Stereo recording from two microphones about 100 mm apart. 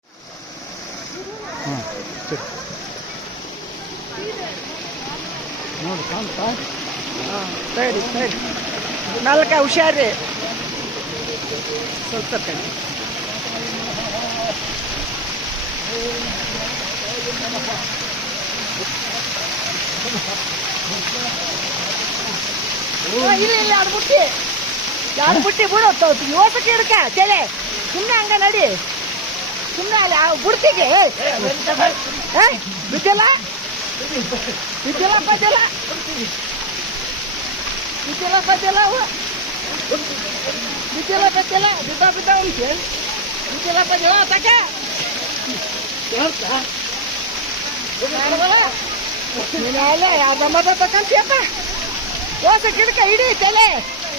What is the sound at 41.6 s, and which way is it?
Speech, 70° right (ahead or behind).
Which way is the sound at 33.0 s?
35° right (ahead or behind).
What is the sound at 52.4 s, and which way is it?
Speech, 55° right (ahead or behind).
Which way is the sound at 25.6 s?
40° right (ahead or behind).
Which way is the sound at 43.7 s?
90° right.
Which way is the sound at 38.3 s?
35° right (ahead or behind).